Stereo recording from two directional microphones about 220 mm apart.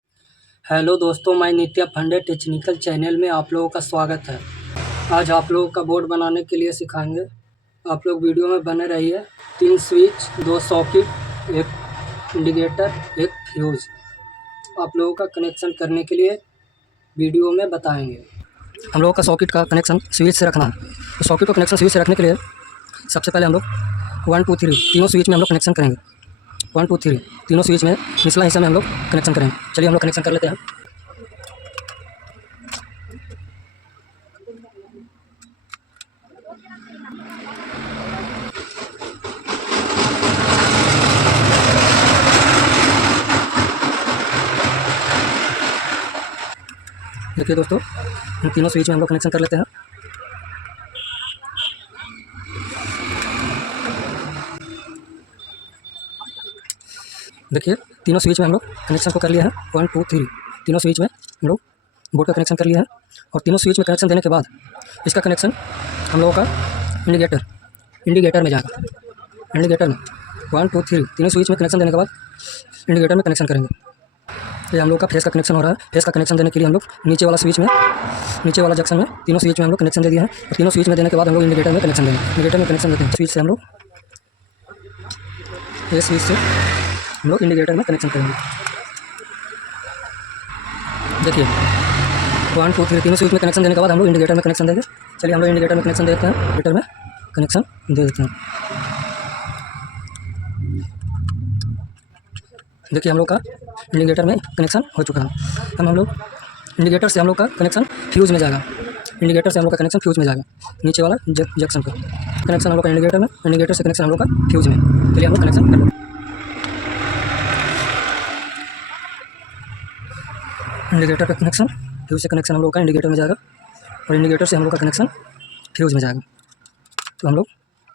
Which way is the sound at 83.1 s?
55° left (ahead or behind).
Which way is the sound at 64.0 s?
50° left (ahead or behind).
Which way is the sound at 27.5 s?
55° left (ahead or behind).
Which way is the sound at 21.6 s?
55° left (ahead or behind).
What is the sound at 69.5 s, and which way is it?
Speech, 50° left (ahead or behind).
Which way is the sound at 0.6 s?
5° left (ahead or behind).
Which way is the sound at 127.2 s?
50° left (ahead or behind).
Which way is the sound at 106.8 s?
55° left (ahead or behind).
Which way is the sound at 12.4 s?
5° left (ahead or behind).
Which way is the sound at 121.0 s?
50° left (ahead or behind).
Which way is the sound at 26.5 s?
55° left (ahead or behind).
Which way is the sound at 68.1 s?
40° left (ahead or behind).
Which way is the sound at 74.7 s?
50° left (ahead or behind).